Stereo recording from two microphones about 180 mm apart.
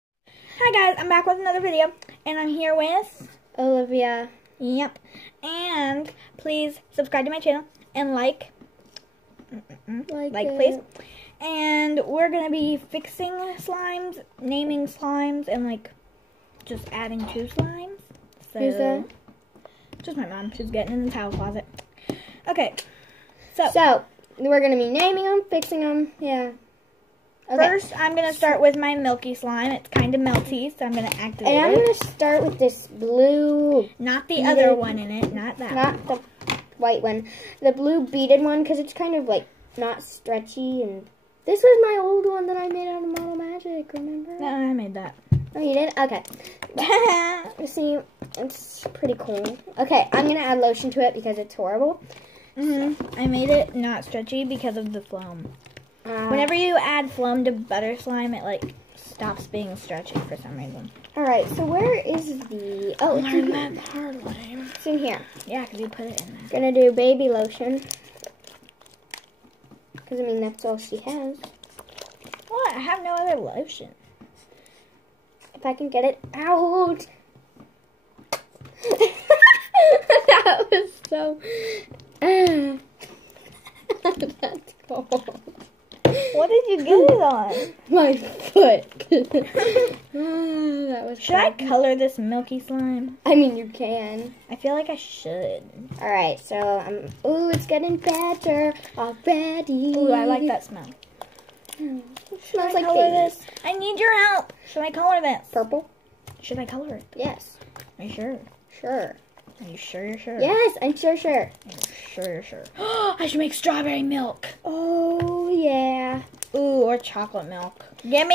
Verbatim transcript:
Hi guys, I'm back with another video, and I'm here with Olivia. Yep. And please subscribe to my channel and like, like, like please. And we're gonna be fixing slimes, naming slimes, and like just adding two slimes. So, who's that? Just my mom. She's getting in the towel closet. Okay. So, so we're gonna be naming them, fixing them. Yeah. Okay. First, I'm going to start with my milky slime. It's kind of melty, so I'm going to activate it. And I'm going to start with this blue. Not the beaded, other one in it. Not that Not one. the white one. The blue beaded one, because it's kind of, like, not stretchy. And this was my old one that I made out of Model Magic, remember? No, I made that. Oh, you did? Okay. See, it's pretty cool. Okay, I'm going to add lotion to it because it's horrible. Mm-hmm. So. I made it not stretchy because of the foam. Uh, Whenever you add foam to butter slime, it like stops being stretchy for some reason. All right, so where is the? Oh, it's in that hard way. It's in here. Yeah, because you put it in there. Gonna do baby lotion because I mean that's all she has. What? I have no other lotion. If I can get it out. That was so. Uh, that's cold. What did you get it on? My foot. Oh, that was should fun. I color this milky slime? I mean, you can. I feel like I should. All right, so I'm. Ooh, it's getting better already. Ooh, I like that smell. Mm. It smells like color this. I need your help. Should I color this? Purple. Should I color it? Yes. Are you sure? Sure. Are you sure you're sure? Yes, I'm sure sure. You're sure you're sure. I should make strawberry milk. Oh, yeah. Ooh, or chocolate milk. Give me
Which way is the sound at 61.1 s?
20° right (ahead or behind).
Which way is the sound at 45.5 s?
15° right (ahead or behind).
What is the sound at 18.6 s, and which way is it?
A woman's voice, 10° right (ahead or behind).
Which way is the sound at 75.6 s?
15° right (ahead or behind).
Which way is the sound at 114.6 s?
10° right (ahead or behind).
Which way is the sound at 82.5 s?
10° right (ahead or behind).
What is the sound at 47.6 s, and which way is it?
Speech, 15° right (ahead or behind).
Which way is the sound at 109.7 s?
10° left (ahead or behind).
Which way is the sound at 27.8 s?
10° left (ahead or behind).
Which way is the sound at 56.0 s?
15° right (ahead or behind).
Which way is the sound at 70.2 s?
15° right (ahead or behind).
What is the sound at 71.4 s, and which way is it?
Crumpling, 10° left (ahead or behind).